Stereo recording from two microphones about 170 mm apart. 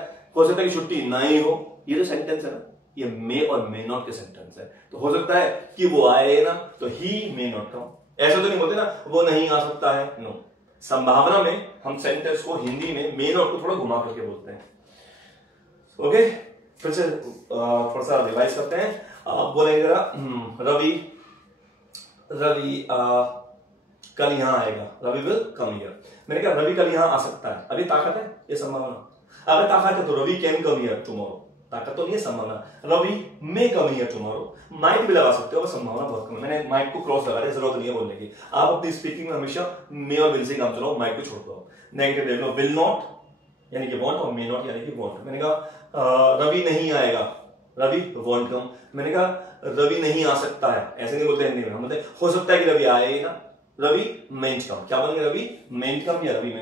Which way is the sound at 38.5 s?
15° right (ahead or behind).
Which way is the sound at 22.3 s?
15° right (ahead or behind).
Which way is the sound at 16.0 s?
15° right (ahead or behind).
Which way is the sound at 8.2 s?
20° right (ahead or behind).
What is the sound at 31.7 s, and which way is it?
A man's voice, 15° right (ahead or behind).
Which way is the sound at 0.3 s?
10° right (ahead or behind).